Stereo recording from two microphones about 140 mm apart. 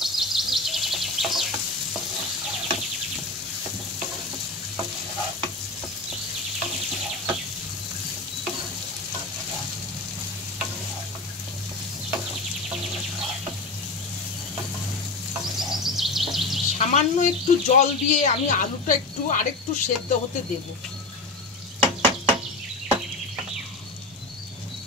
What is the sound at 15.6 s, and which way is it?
Bird, centre (ahead or behind).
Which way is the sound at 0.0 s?
Centre (ahead or behind).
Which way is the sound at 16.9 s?
55° left (ahead or behind).